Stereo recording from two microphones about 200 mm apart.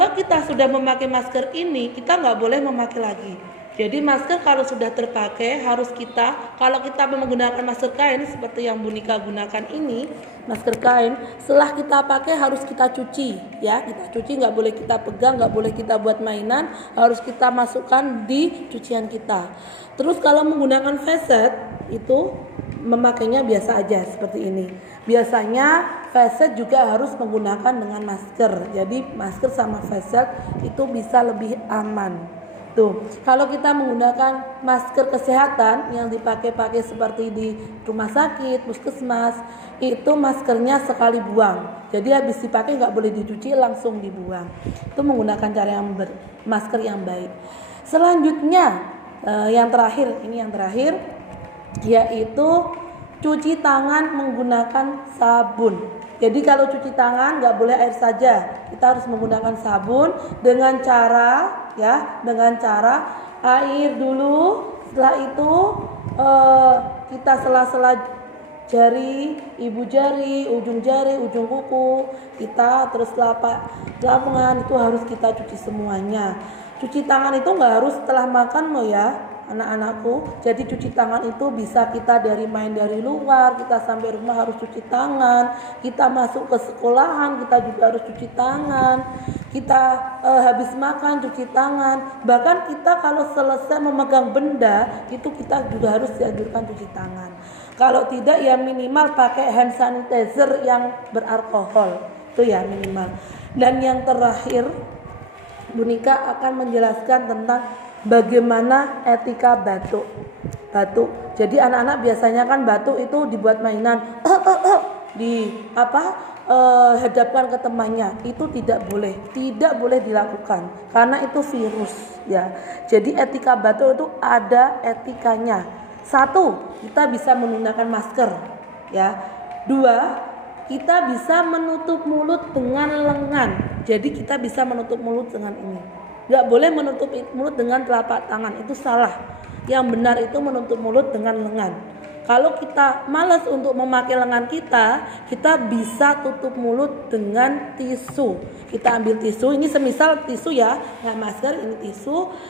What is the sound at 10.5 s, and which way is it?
A man's voice, 15° right (ahead or behind).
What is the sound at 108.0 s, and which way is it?
A woman's voice, 20° right (ahead or behind).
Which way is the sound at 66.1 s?
30° right (ahead or behind).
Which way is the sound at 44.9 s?
30° right (ahead or behind).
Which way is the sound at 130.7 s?
30° right (ahead or behind).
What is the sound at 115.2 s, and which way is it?
A woman's voice, 30° right (ahead or behind).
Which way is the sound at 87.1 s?
25° right (ahead or behind).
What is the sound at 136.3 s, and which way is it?
A woman's voice, 30° right (ahead or behind).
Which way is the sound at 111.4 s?
25° right (ahead or behind).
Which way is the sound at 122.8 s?
15° right (ahead or behind).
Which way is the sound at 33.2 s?
25° right (ahead or behind).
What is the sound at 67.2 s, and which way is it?
A woman's voice, 30° right (ahead or behind).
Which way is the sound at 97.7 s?
30° right (ahead or behind).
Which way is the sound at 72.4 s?
30° right (ahead or behind).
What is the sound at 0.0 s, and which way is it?
A woman's voice, 30° right (ahead or behind).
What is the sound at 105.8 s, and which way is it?
A woman's voice, 35° right (ahead or behind).